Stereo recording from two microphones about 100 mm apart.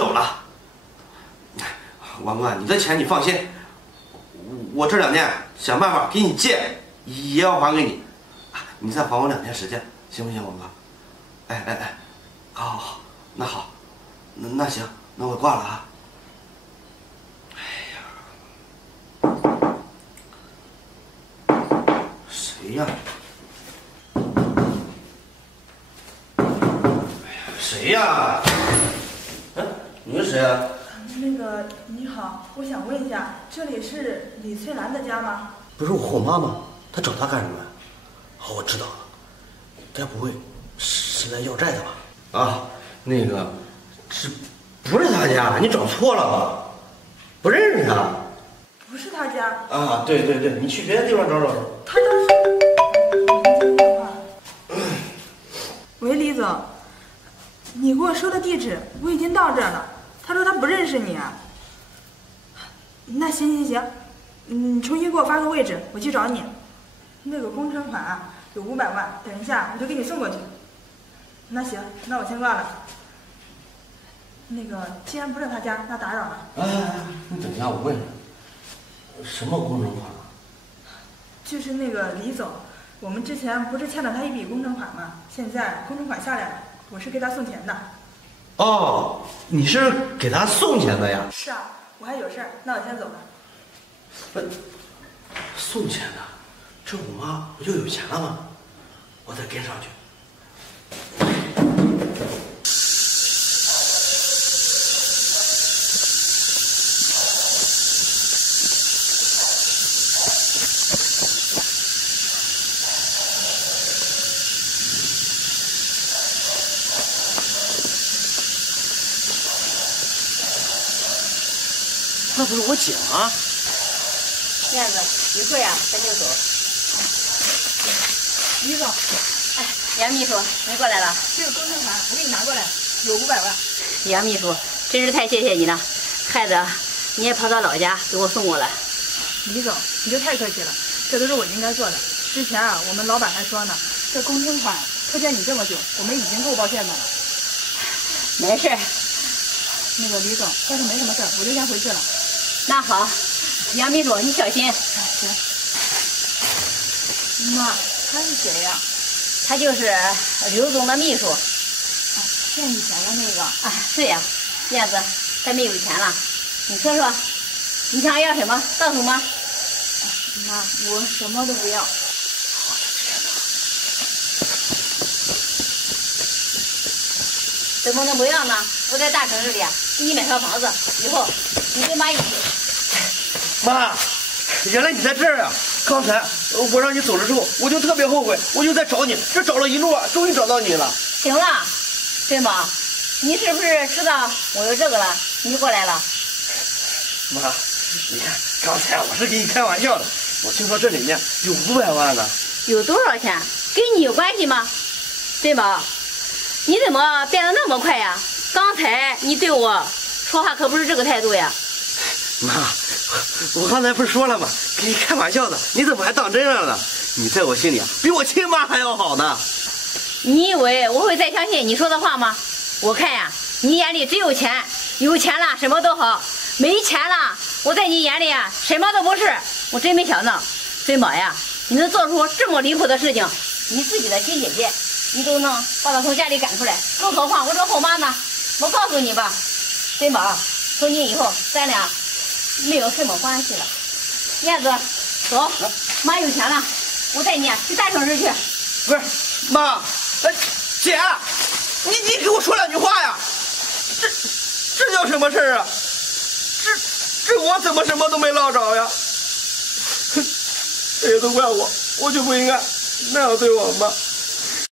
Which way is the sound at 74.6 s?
Centre (ahead or behind).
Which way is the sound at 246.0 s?
5° left (ahead or behind).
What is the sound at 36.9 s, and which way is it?
A man's voice, 40° right (ahead or behind).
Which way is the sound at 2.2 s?
Centre (ahead or behind).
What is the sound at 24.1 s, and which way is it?
Knock, 5° left (ahead or behind).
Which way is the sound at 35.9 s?
30° right (ahead or behind).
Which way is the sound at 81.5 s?
5° right (ahead or behind).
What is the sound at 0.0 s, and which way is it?
Cough, centre (ahead or behind).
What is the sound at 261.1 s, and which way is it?
Speech, centre (ahead or behind).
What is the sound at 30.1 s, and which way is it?
A woman's voice, centre (ahead or behind).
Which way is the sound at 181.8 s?
5° left (ahead or behind).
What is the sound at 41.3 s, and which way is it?
Speech, 45° right (ahead or behind).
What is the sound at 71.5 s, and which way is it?
A woman's voice, centre (ahead or behind).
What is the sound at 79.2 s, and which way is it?
A woman's voice, centre (ahead or behind).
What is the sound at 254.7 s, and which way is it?
Speech, centre (ahead or behind).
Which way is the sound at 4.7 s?
Centre (ahead or behind).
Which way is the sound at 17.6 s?
5° right (ahead or behind).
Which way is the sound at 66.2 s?
Centre (ahead or behind).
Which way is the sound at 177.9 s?
5° left (ahead or behind).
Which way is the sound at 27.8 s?
Centre (ahead or behind).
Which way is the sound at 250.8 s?
5° right (ahead or behind).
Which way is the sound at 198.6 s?
5° right (ahead or behind).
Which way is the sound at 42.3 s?
5° right (ahead or behind).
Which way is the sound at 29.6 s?
Centre (ahead or behind).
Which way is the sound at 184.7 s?
5° right (ahead or behind).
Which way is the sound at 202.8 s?
15° left (ahead or behind).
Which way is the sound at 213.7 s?
Centre (ahead or behind).